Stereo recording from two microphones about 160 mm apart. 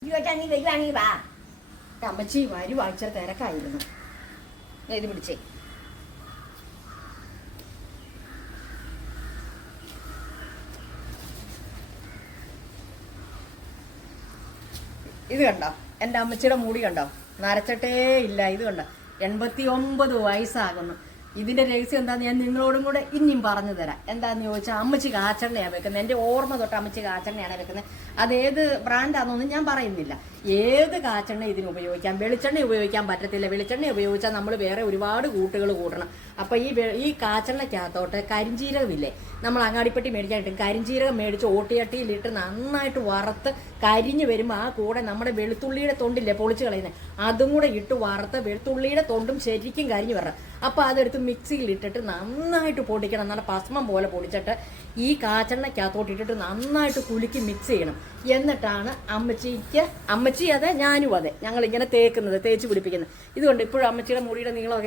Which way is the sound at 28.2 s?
15° left (ahead or behind).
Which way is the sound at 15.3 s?
15° left (ahead or behind).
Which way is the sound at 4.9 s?
15° left (ahead or behind).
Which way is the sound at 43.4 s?
15° left (ahead or behind).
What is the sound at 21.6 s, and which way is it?
A woman's voice, 15° left (ahead or behind).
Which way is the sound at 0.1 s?
15° left (ahead or behind).